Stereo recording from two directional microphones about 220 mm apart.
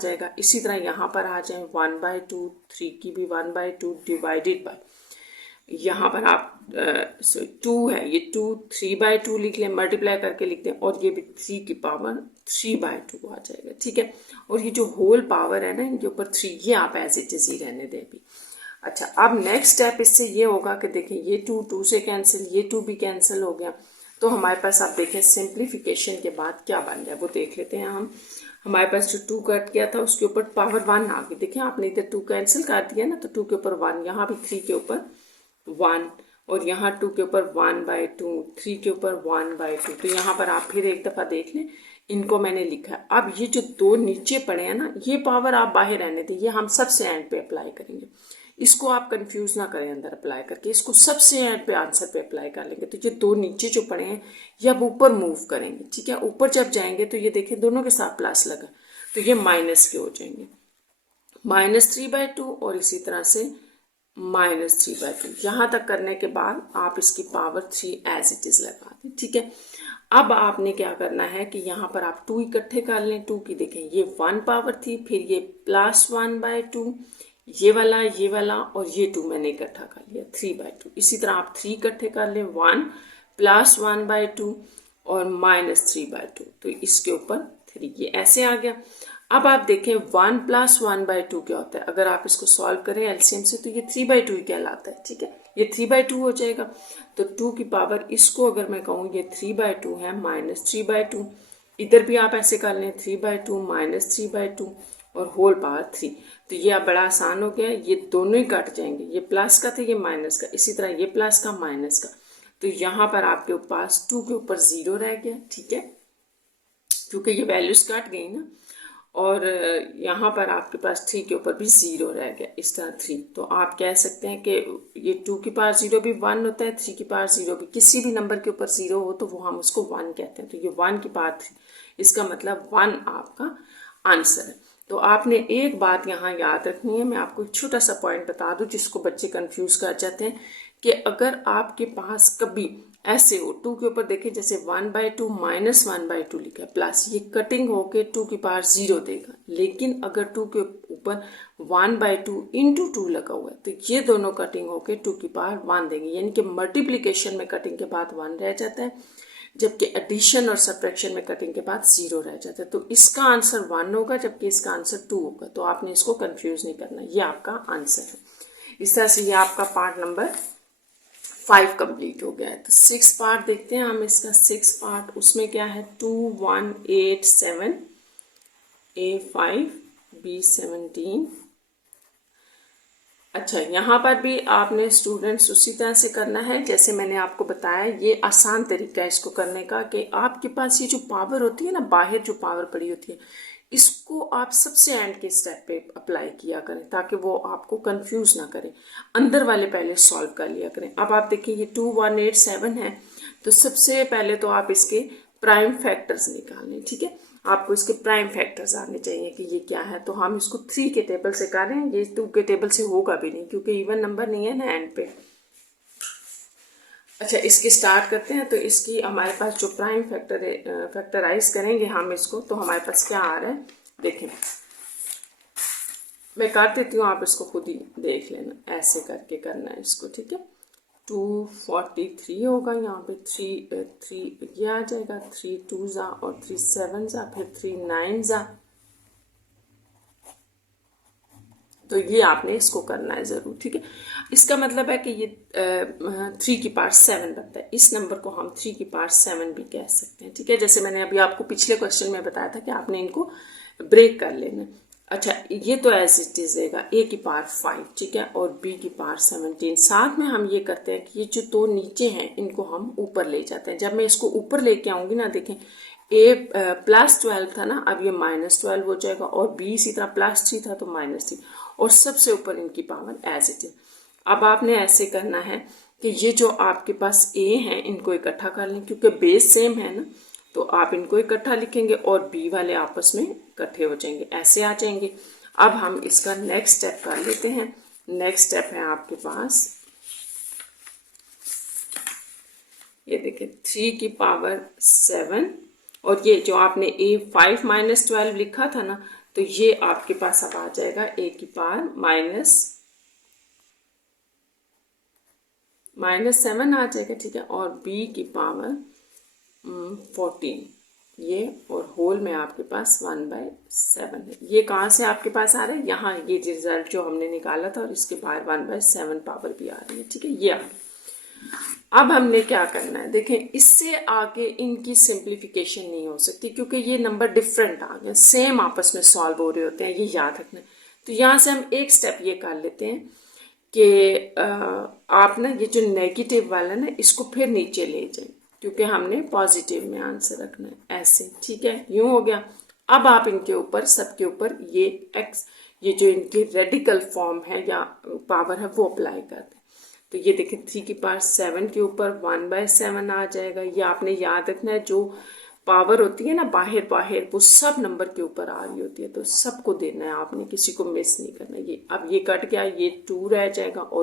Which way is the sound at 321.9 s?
20° left (ahead or behind).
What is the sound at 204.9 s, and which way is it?
A woman's voice, 20° left (ahead or behind).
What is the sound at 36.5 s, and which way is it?
Speech, 25° left (ahead or behind).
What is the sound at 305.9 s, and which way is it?
Speech, 25° left (ahead or behind).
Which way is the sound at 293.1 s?
30° left (ahead or behind).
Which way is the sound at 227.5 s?
20° left (ahead or behind).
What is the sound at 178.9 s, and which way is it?
Speech, 25° left (ahead or behind).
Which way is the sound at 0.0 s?
20° left (ahead or behind).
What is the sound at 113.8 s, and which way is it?
Speech, 25° left (ahead or behind).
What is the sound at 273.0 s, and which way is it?
Speech, 20° left (ahead or behind).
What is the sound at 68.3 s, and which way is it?
A woman's voice, 20° left (ahead or behind).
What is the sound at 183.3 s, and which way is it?
Speech, 20° left (ahead or behind).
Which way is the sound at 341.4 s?
20° left (ahead or behind).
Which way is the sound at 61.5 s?
20° left (ahead or behind).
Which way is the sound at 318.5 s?
20° left (ahead or behind).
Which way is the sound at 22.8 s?
15° left (ahead or behind).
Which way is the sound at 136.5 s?
20° left (ahead or behind).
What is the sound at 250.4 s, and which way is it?
Speech, 20° left (ahead or behind).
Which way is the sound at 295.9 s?
25° left (ahead or behind).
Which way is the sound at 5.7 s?
25° left (ahead or behind).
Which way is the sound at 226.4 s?
15° left (ahead or behind).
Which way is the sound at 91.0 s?
20° left (ahead or behind).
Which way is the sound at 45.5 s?
20° left (ahead or behind).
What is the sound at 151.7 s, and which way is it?
Speech, 20° left (ahead or behind).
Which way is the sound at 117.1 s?
25° left (ahead or behind).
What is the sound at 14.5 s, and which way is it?
A woman's voice, 25° left (ahead or behind).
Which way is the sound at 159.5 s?
20° left (ahead or behind).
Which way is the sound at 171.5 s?
10° left (ahead or behind).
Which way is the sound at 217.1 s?
15° left (ahead or behind).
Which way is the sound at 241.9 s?
20° left (ahead or behind).